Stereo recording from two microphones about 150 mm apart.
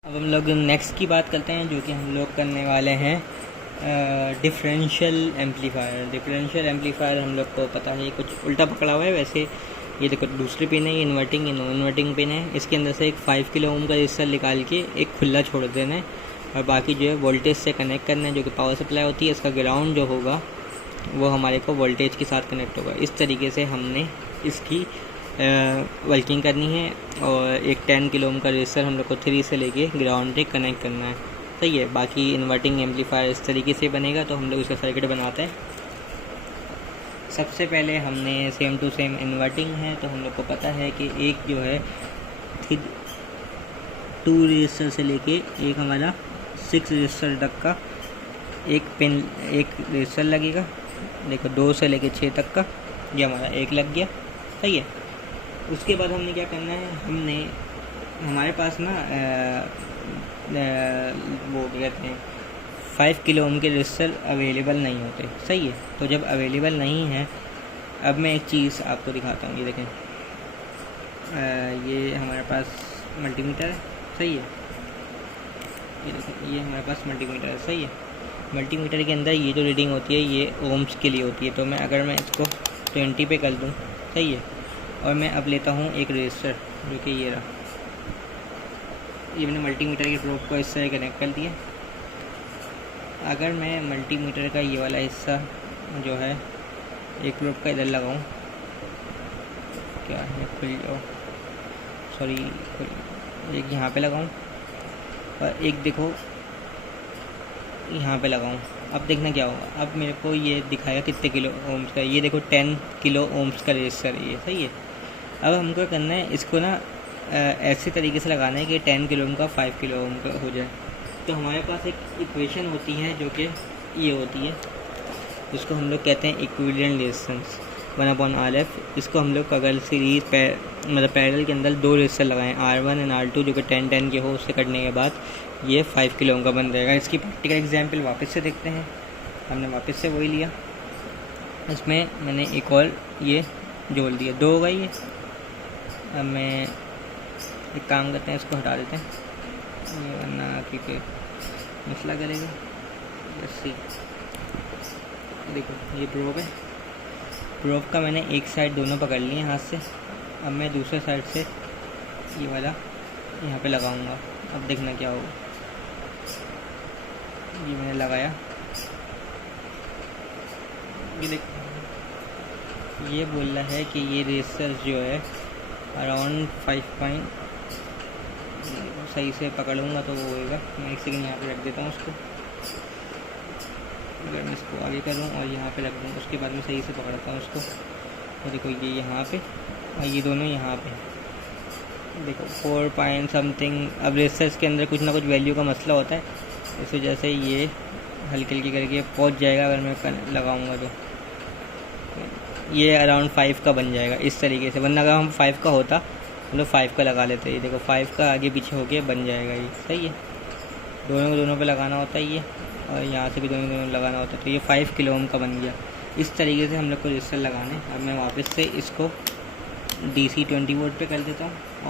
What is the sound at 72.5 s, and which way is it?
Speech, 75° left (ahead or behind).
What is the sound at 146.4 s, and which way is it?
Speech, 75° left (ahead or behind).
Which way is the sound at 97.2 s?
60° left (ahead or behind).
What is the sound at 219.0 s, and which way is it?
Speech, 60° left (ahead or behind).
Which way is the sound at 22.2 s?
50° left (ahead or behind).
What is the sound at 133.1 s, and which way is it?
Speech, 50° left (ahead or behind).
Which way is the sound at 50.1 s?
80° left.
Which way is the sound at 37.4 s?
65° left (ahead or behind).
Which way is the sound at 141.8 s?
75° left (ahead or behind).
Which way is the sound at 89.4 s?
65° left (ahead or behind).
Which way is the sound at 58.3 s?
65° left (ahead or behind).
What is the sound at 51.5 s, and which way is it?
Speech, 90° left.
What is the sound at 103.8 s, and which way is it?
Speech, 65° left (ahead or behind).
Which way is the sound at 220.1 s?
80° left.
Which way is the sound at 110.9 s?
55° left (ahead or behind).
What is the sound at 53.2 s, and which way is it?
Speech, 50° left (ahead or behind).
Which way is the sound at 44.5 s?
90° left.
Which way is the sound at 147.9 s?
70° left (ahead or behind).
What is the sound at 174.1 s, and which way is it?
Speech, 60° left (ahead or behind).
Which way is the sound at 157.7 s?
60° left (ahead or behind).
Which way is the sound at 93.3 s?
60° left (ahead or behind).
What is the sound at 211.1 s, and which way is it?
Speech, 55° left (ahead or behind).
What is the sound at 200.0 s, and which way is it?
Speech, 65° left (ahead or behind).